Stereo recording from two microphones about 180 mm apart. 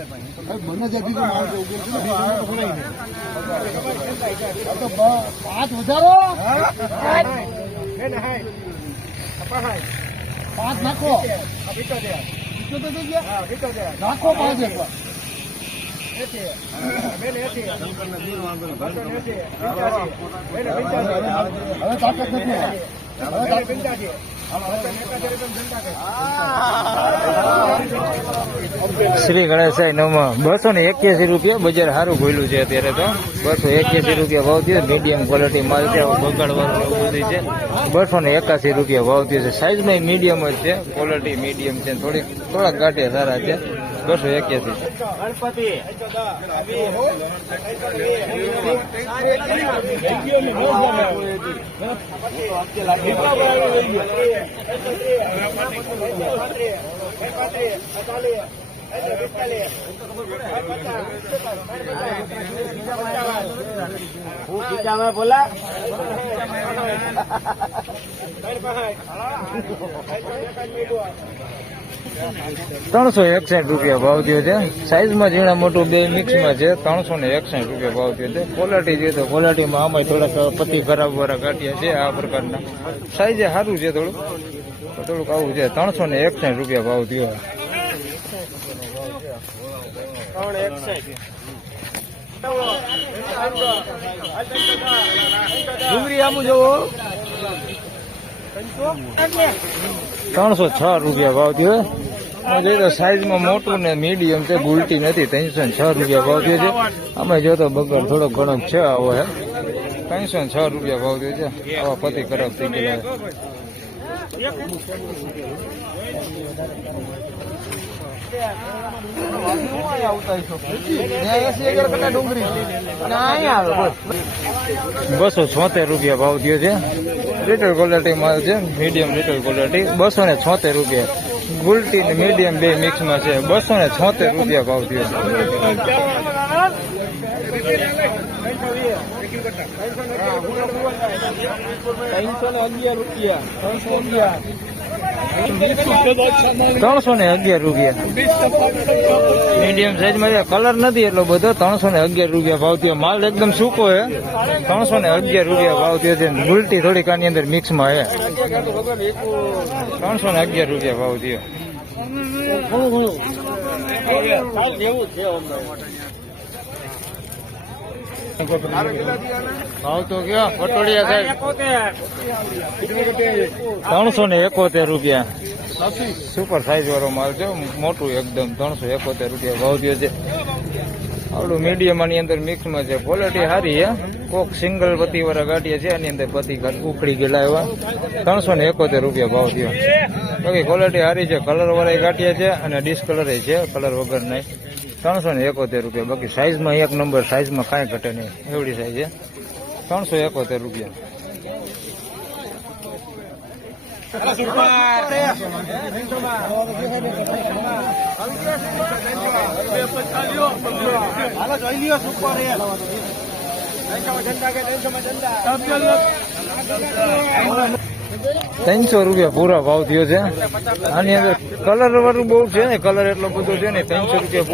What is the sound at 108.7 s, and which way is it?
Speech, 20° right (ahead or behind).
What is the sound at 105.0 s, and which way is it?
Speech, 15° right (ahead or behind).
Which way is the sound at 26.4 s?
20° left (ahead or behind).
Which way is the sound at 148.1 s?
55° right (ahead or behind).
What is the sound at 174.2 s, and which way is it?
Speech, 30° right (ahead or behind).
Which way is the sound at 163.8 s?
45° right (ahead or behind).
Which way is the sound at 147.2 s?
25° right (ahead or behind).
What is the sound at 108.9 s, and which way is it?
Speech, centre (ahead or behind).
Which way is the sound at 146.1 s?
45° right (ahead or behind).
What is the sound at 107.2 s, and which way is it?
Speech, 25° right (ahead or behind).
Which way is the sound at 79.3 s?
25° right (ahead or behind).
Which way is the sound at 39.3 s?
25° right (ahead or behind).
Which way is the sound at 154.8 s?
5° right (ahead or behind).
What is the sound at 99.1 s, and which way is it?
Speech, 35° left (ahead or behind).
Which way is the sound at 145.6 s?
40° left (ahead or behind).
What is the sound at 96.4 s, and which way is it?
Speech, 10° left (ahead or behind).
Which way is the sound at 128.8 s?
5° right (ahead or behind).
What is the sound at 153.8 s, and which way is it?
Speech, 20° right (ahead or behind).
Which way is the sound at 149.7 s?
Centre (ahead or behind).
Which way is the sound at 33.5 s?
20° right (ahead or behind).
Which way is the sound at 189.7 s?
65° right (ahead or behind).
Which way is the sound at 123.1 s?
10° right (ahead or behind).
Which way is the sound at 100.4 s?
30° right (ahead or behind).